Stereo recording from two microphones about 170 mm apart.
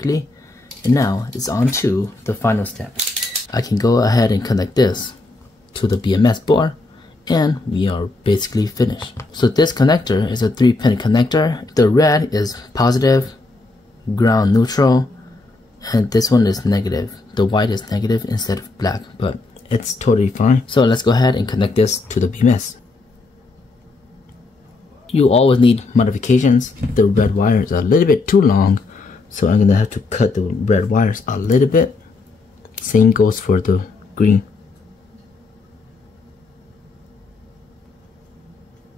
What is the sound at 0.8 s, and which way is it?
Speech, 20° left (ahead or behind).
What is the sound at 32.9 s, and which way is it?
Speech, 50° left (ahead or behind).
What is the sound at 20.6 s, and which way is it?
Speech, 30° left (ahead or behind).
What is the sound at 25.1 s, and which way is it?
Speech, 35° left (ahead or behind).